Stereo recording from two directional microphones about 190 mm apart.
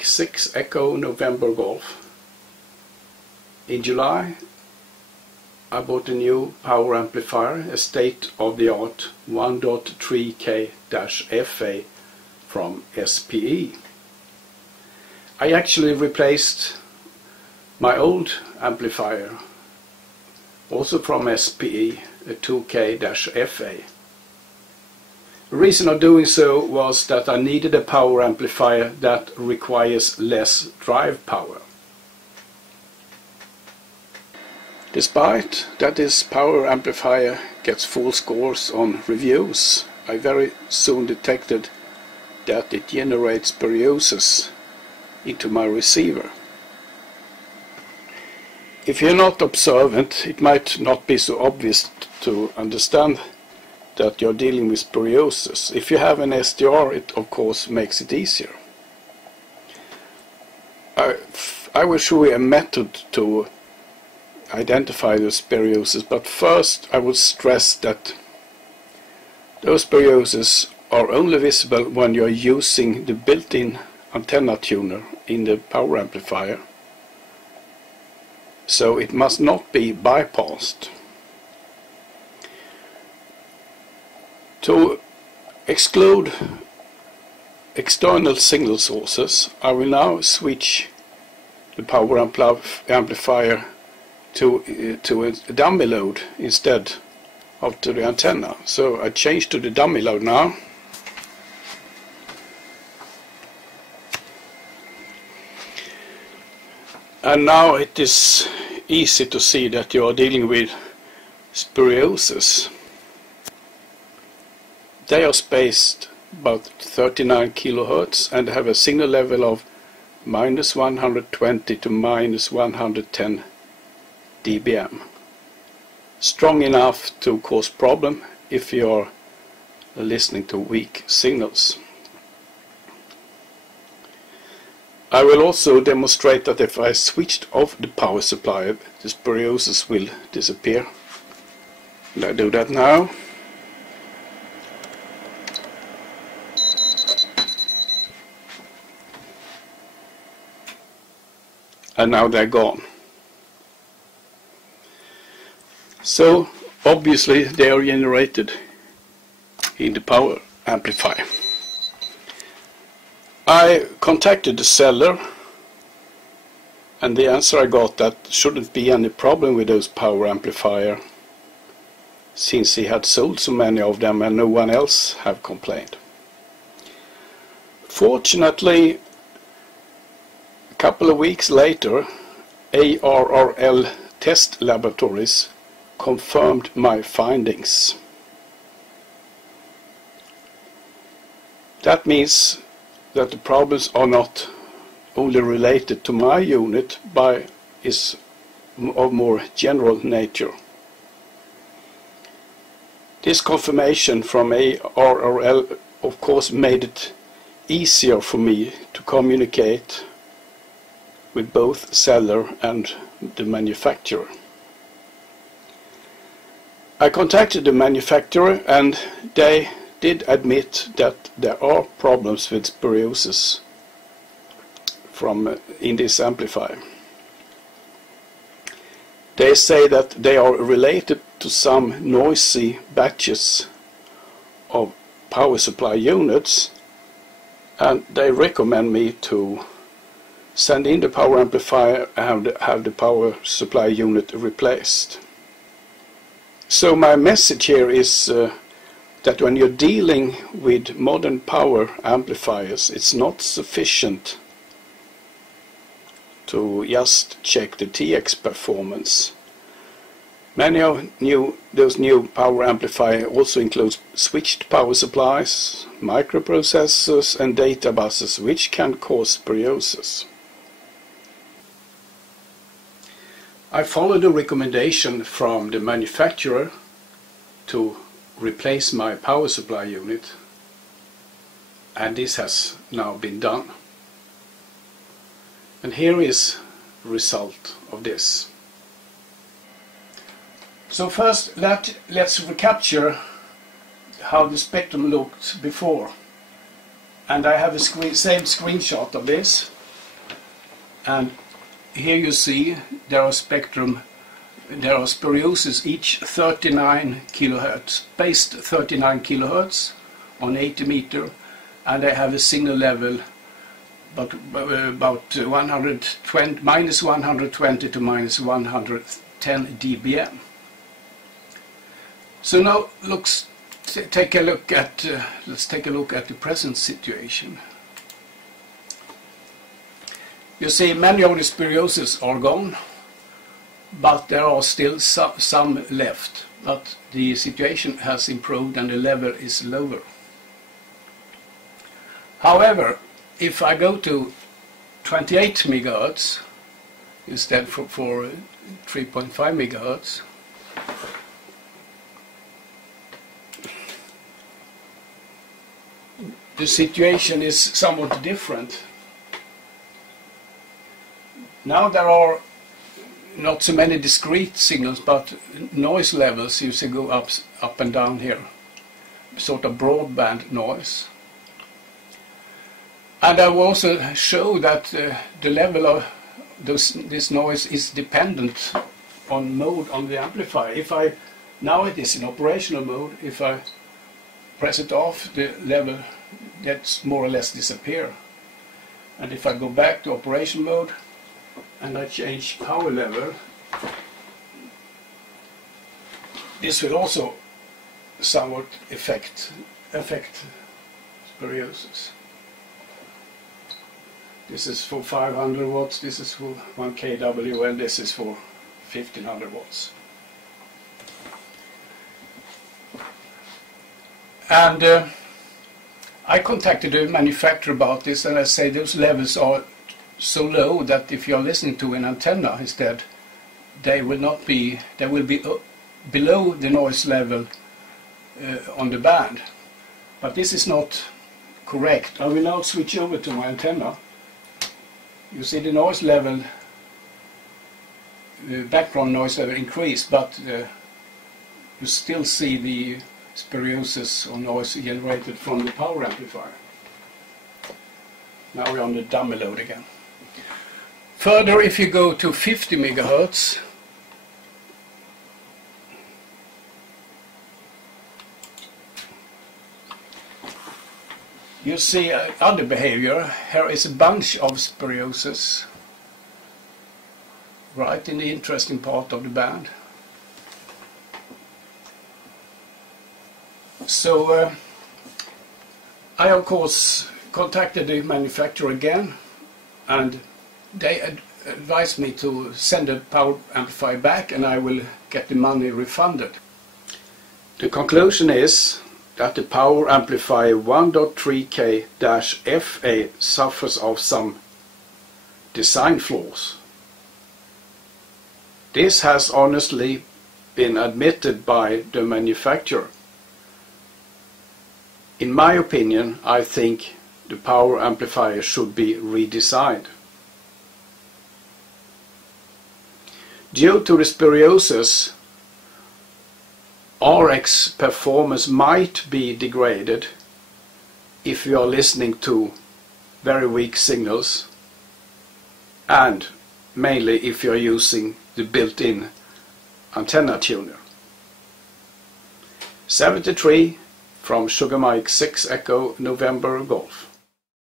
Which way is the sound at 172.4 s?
Centre (ahead or behind).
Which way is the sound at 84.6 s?
Centre (ahead or behind).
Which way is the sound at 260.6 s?
Centre (ahead or behind).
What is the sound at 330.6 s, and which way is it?
Speech, 50° right (ahead or behind).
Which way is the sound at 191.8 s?
Centre (ahead or behind).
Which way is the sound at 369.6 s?
50° right (ahead or behind).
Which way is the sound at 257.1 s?
Centre (ahead or behind).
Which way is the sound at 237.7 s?
Centre (ahead or behind).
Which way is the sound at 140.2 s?
Centre (ahead or behind).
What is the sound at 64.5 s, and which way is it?
Speech, centre (ahead or behind).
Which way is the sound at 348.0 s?
50° right (ahead or behind).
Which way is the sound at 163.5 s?
Centre (ahead or behind).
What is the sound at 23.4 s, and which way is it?
Speech, 5° right (ahead or behind).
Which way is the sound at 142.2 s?
Centre (ahead or behind).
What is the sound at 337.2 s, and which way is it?
Speech, 45° right (ahead or behind).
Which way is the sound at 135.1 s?
Centre (ahead or behind).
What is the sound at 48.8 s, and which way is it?
Speech, centre (ahead or behind).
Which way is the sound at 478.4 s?
50° right (ahead or behind).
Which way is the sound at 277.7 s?
5° right (ahead or behind).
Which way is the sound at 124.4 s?
Centre (ahead or behind).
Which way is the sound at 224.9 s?
Centre (ahead or behind).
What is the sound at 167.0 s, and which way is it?
Speech, centre (ahead or behind).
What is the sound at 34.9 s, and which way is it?
Speech, centre (ahead or behind).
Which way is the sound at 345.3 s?
50° right (ahead or behind).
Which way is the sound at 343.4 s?
45° right (ahead or behind).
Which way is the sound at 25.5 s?
5° right (ahead or behind).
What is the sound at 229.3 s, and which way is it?
Speech, centre (ahead or behind).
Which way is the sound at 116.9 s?
Centre (ahead or behind).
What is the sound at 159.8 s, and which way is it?
Speech, centre (ahead or behind).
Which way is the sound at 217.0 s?
Centre (ahead or behind).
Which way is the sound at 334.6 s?
45° right (ahead or behind).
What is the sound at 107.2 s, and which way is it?
Speech, 5° right (ahead or behind).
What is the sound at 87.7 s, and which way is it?
Speech, centre (ahead or behind).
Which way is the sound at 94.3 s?
Centre (ahead or behind).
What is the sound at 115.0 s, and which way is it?
Speech, centre (ahead or behind).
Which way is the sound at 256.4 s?
Centre (ahead or behind).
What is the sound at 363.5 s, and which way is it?
Speech, 45° right (ahead or behind).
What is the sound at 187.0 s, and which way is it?
Speech, centre (ahead or behind).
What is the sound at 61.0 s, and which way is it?
Speech, centre (ahead or behind).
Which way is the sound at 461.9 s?
50° right (ahead or behind).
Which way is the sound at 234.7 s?
Centre (ahead or behind).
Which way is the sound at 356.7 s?
50° right (ahead or behind).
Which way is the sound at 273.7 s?
Centre (ahead or behind).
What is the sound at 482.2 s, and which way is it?
Speech, 45° right (ahead or behind).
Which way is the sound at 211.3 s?
Centre (ahead or behind).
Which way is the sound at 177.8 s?
Centre (ahead or behind).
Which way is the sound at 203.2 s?
Centre (ahead or behind).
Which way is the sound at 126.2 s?
Centre (ahead or behind).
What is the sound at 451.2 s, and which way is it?
Speech, 50° right (ahead or behind).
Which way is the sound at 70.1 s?
Centre (ahead or behind).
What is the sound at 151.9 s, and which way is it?
Speech, centre (ahead or behind).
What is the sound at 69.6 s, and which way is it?
Speech, centre (ahead or behind).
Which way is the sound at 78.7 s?
Centre (ahead or behind).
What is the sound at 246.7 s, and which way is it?
A man's voice, centre (ahead or behind).